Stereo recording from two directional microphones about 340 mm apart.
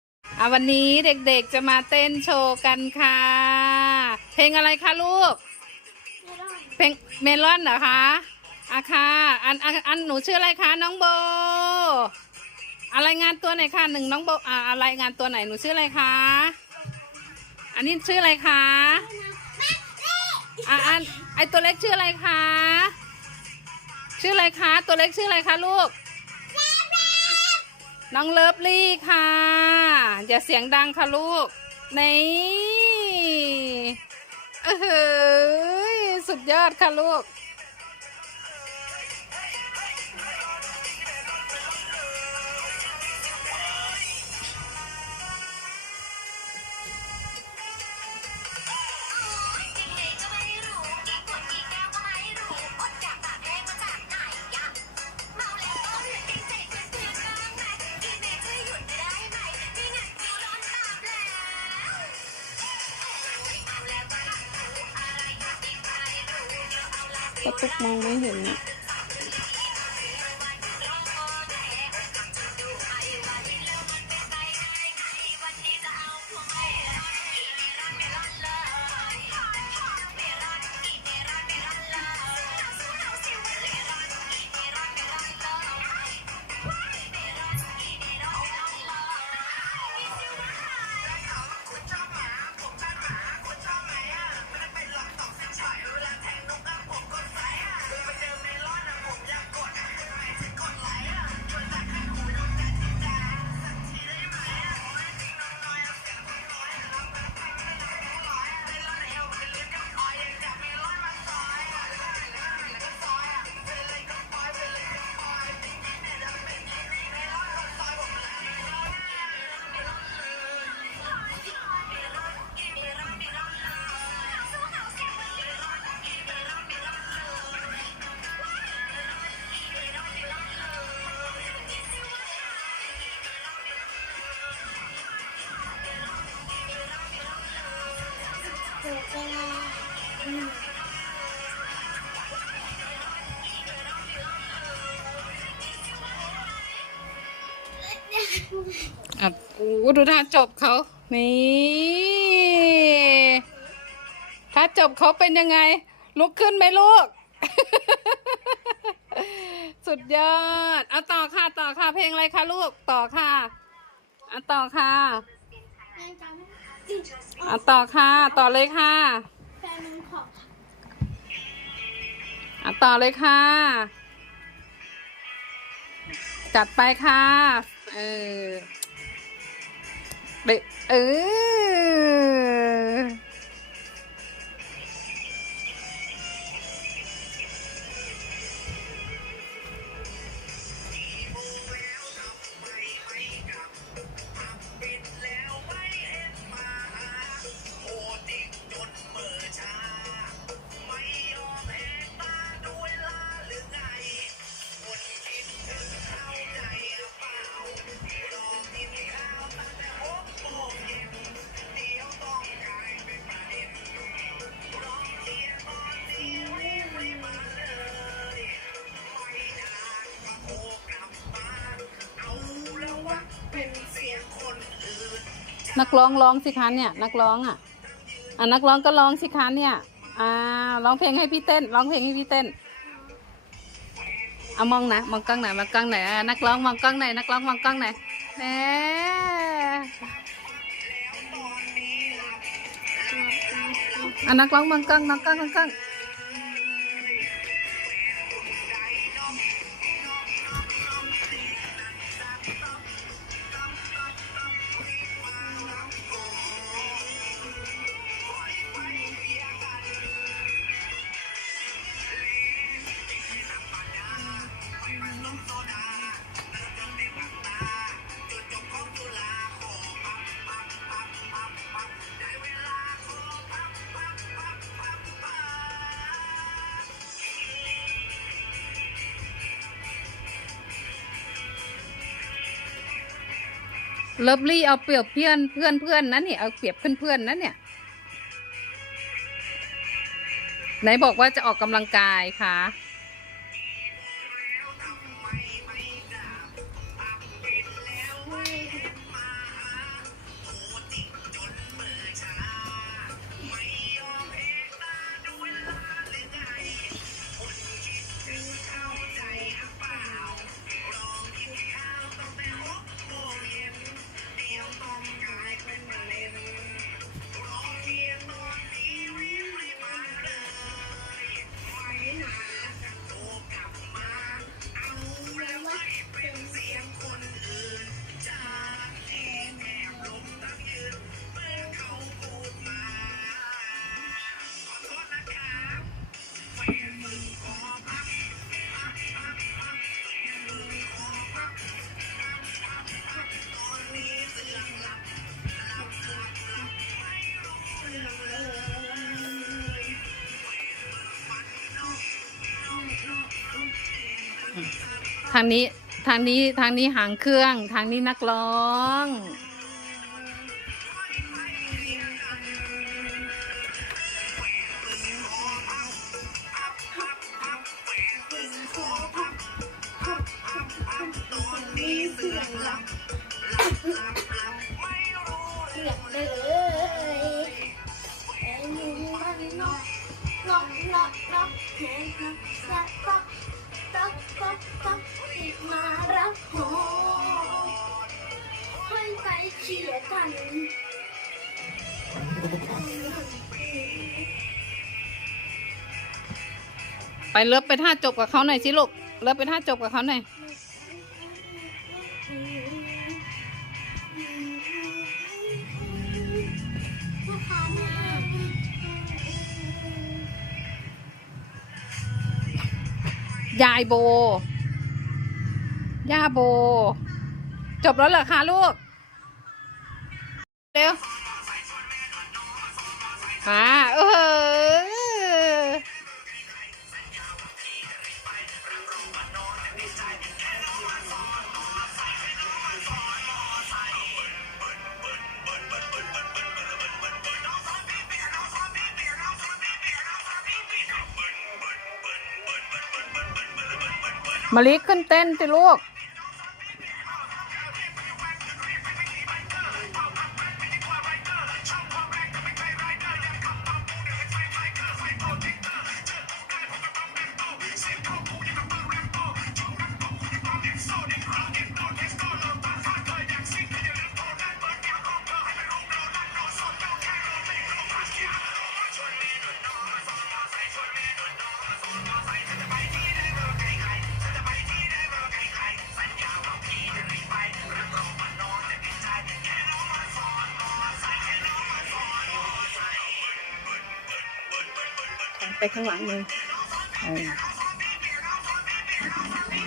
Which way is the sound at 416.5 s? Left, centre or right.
Centre.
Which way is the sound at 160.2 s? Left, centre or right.
Centre.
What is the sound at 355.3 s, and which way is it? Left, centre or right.
A woman's voice, centre.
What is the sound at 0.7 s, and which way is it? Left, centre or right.
A woman's voice, centre.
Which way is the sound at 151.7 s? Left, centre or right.
Centre.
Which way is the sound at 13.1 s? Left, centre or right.
Centre.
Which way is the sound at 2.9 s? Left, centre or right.
Centre.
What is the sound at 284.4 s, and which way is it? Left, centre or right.
A woman's voice, centre.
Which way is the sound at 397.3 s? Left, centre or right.
Centre.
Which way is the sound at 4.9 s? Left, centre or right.
Centre.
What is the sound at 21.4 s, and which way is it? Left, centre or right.
A woman's voice, centre.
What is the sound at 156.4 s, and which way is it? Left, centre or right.
Speech, centre.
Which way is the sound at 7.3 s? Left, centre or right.
Centre.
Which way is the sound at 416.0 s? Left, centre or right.
Centre.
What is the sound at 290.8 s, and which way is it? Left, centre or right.
A woman's voice, centre.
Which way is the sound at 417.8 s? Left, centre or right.
Centre.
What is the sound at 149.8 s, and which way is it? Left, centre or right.
Speech, centre.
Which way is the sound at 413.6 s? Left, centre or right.
Centre.